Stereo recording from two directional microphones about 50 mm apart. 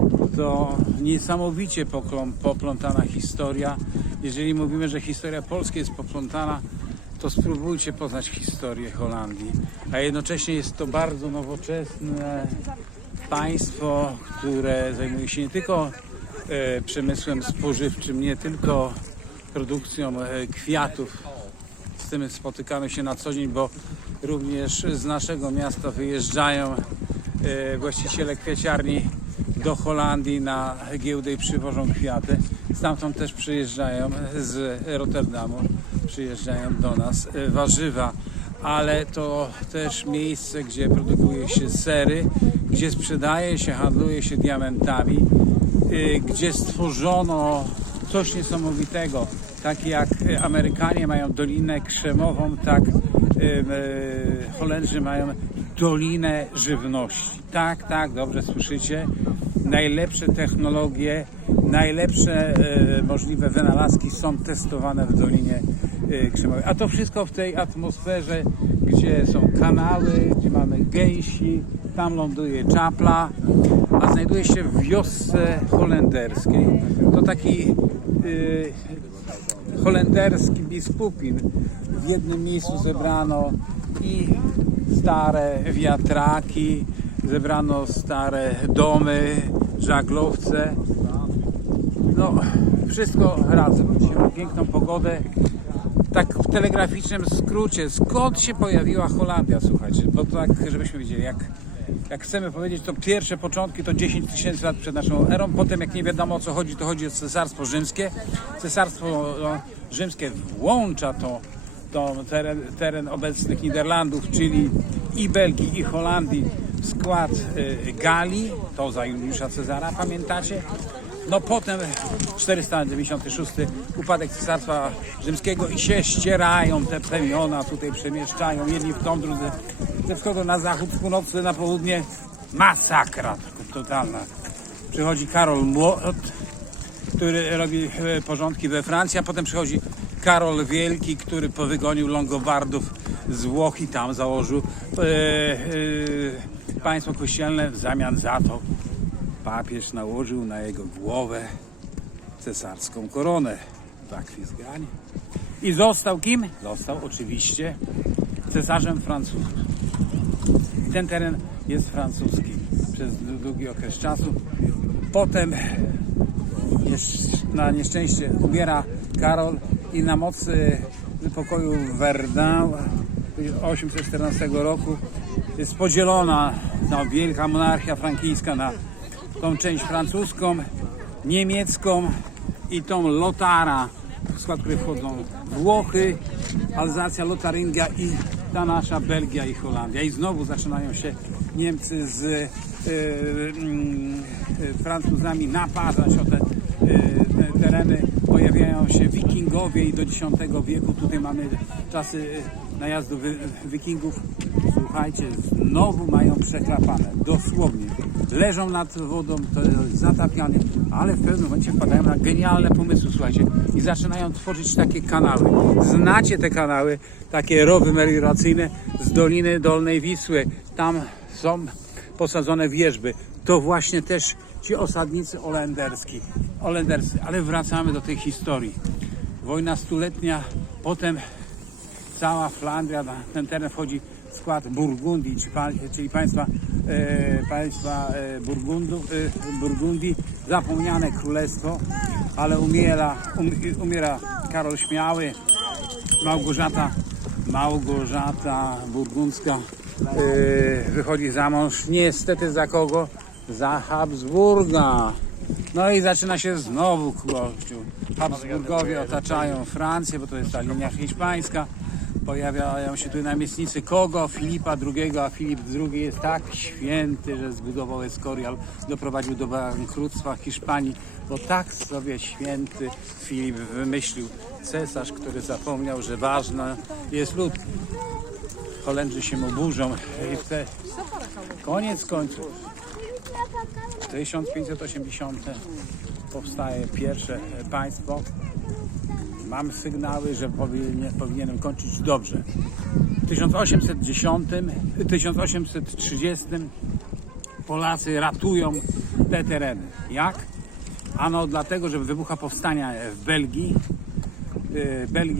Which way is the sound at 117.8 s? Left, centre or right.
Centre.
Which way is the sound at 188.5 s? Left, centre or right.
Left.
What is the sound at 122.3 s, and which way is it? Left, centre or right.
Speech, left.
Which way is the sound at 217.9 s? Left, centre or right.
Left.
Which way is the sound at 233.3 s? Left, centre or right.
Left.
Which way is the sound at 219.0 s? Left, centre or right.
Left.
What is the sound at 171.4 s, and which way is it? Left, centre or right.
Speech, left.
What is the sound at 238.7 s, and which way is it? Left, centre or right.
Speech, left.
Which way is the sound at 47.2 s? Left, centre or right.
Left.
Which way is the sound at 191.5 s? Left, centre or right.
Left.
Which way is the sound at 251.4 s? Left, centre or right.
Left.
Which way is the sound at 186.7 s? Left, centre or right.
Left.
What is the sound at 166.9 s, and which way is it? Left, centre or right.
Vehicle, left.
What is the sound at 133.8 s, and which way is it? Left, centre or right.
Speech, left.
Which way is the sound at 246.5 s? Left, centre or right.
Left.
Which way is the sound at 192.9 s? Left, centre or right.
Left.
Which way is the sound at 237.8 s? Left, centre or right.
Left.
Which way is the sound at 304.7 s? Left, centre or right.
Left.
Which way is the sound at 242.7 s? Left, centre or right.
Left.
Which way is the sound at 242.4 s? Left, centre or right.
Left.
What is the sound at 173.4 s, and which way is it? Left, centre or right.
A man's voice, left.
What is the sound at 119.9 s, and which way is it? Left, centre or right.
Speech, left.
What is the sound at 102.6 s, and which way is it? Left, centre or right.
Speech, left.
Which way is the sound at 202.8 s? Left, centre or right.
Left.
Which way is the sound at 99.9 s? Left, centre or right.
Centre.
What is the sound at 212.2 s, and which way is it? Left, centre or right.
Speech, left.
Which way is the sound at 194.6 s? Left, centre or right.
Left.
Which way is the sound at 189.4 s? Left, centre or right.
Centre.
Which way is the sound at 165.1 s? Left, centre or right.
Left.